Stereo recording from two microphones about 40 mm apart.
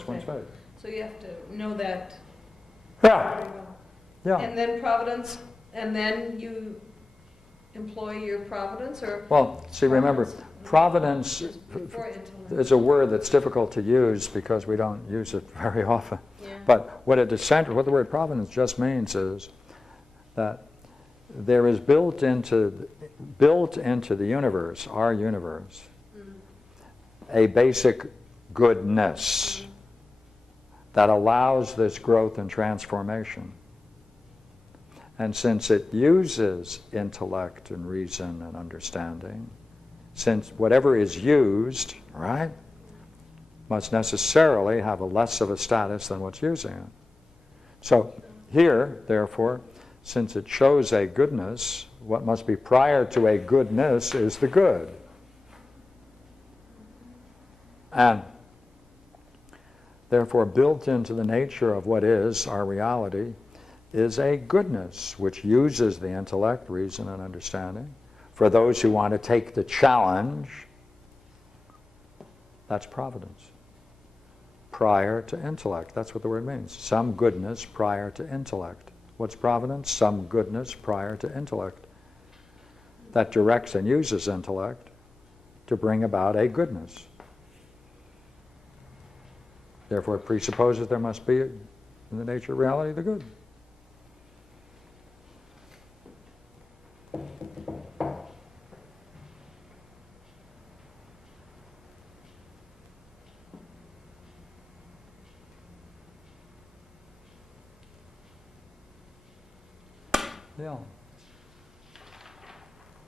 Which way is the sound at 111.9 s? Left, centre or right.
Centre.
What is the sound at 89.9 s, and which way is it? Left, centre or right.
Speech, centre.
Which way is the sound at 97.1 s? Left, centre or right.
Centre.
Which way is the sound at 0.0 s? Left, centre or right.
Centre.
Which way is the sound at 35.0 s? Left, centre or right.
Centre.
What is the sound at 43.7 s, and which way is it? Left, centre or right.
A man's voice, centre.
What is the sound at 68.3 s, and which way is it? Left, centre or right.
Speech, centre.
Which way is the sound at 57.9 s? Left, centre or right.
Centre.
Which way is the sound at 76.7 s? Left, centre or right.
Centre.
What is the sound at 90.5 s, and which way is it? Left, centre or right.
Speech, centre.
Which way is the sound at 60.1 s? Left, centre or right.
Centre.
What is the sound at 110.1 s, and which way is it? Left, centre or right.
Chop, centre.